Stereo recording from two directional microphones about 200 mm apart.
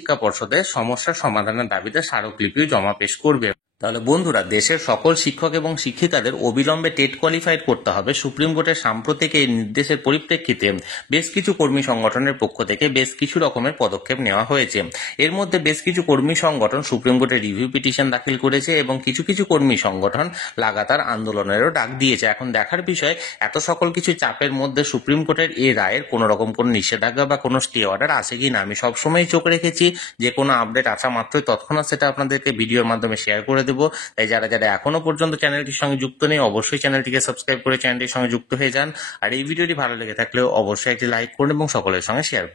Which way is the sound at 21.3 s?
15° left (ahead or behind).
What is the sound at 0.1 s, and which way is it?
Speech, 20° left (ahead or behind).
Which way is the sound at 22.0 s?
25° left (ahead or behind).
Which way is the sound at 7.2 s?
25° left (ahead or behind).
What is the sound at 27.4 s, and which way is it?
Speech, 10° left (ahead or behind).